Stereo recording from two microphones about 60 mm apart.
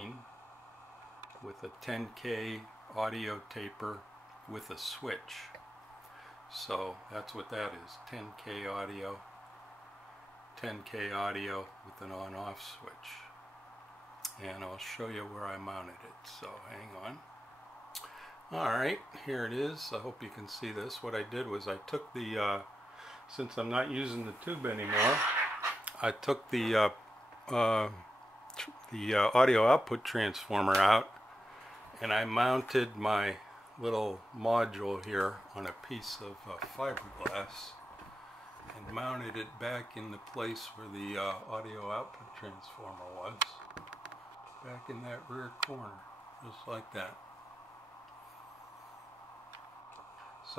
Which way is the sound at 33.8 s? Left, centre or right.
Centre.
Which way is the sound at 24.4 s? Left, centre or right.
Right.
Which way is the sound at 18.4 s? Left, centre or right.
Centre.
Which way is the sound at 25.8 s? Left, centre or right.
Centre.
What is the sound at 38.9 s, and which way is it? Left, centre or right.
Speech, centre.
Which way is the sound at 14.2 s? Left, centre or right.
Centre.